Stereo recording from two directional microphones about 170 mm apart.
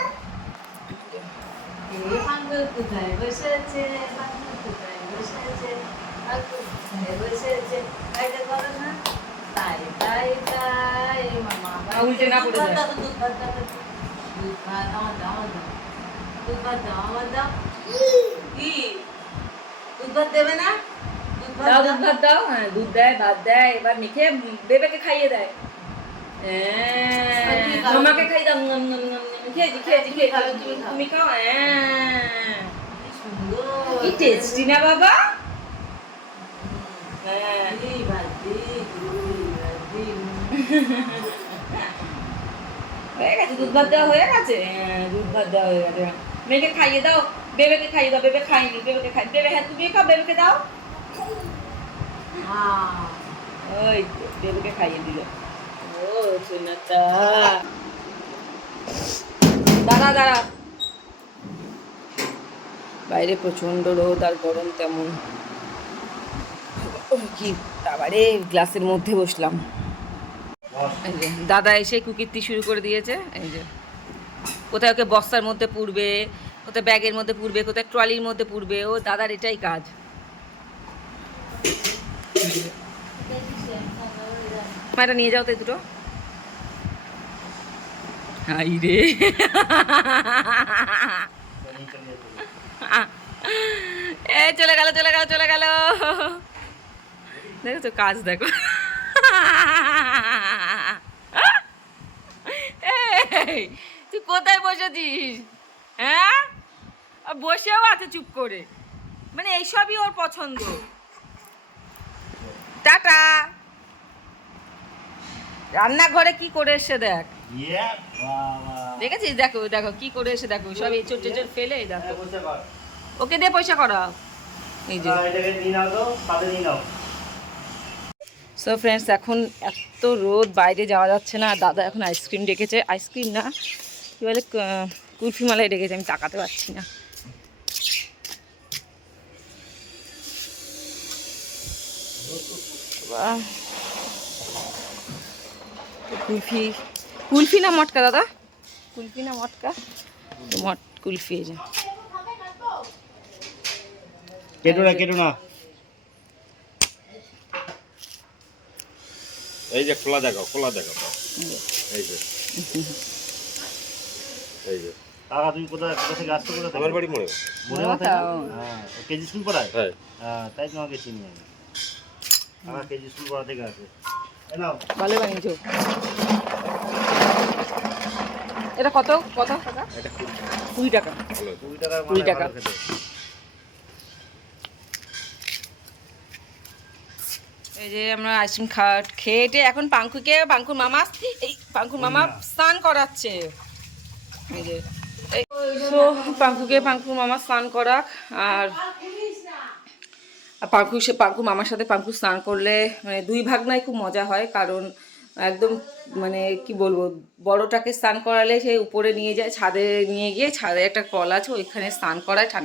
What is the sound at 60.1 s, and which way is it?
Speech, 5° right (ahead or behind).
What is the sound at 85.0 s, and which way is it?
Speech, 10° left (ahead or behind).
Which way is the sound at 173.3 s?
5° left (ahead or behind).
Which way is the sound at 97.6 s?
10° left (ahead or behind).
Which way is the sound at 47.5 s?
55° right (ahead or behind).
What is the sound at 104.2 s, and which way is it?
Speech, centre (ahead or behind).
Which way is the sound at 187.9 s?
Centre (ahead or behind).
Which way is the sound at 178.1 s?
Centre (ahead or behind).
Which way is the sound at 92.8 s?
5° left (ahead or behind).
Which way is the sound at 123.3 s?
25° right (ahead or behind).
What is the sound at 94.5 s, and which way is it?
Speech, 5° left (ahead or behind).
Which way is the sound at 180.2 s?
10° left (ahead or behind).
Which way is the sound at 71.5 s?
5° left (ahead or behind).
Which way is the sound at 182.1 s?
10° right (ahead or behind).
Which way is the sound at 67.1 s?
5° left (ahead or behind).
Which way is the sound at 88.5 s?
5° left (ahead or behind).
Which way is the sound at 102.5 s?
10° left (ahead or behind).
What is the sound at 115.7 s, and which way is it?
Speech, 20° left (ahead or behind).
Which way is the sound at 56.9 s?
40° right (ahead or behind).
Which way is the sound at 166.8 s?
10° left (ahead or behind).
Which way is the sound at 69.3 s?
20° right (ahead or behind).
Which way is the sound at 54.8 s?
60° right (ahead or behind).